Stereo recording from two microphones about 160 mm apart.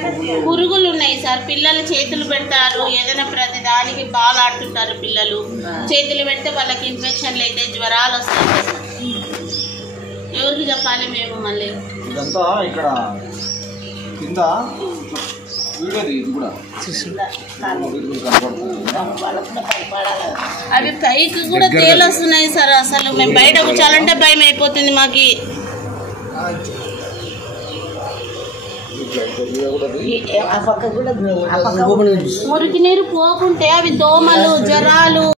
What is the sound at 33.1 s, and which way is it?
A woman's voice, 45° right (ahead or behind).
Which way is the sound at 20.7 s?
75° left (ahead or behind).